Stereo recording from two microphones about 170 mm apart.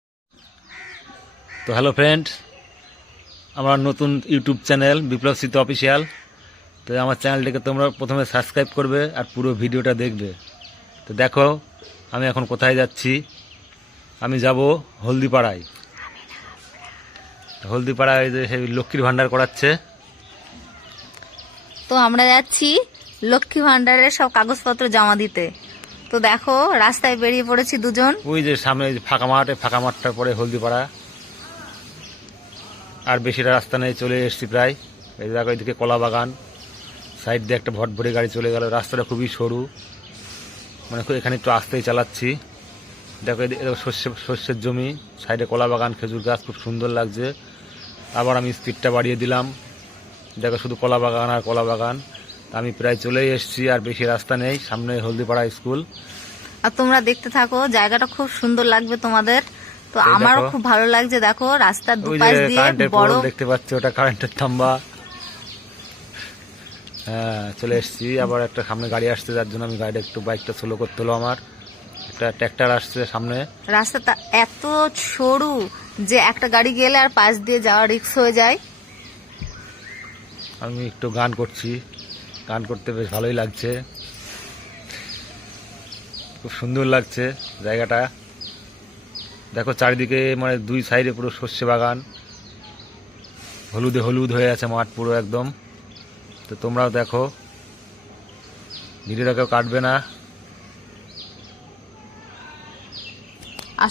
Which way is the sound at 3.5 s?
Centre (ahead or behind).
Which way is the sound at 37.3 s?
Centre (ahead or behind).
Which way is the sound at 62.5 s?
15° left (ahead or behind).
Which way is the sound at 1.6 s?
Centre (ahead or behind).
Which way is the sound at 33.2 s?
5° left (ahead or behind).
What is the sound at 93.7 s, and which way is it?
A man's voice, centre (ahead or behind).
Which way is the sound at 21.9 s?
20° left (ahead or behind).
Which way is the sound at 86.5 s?
Centre (ahead or behind).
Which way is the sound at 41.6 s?
Centre (ahead or behind).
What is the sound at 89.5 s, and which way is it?
A man's voice, centre (ahead or behind).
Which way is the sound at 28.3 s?
5° left (ahead or behind).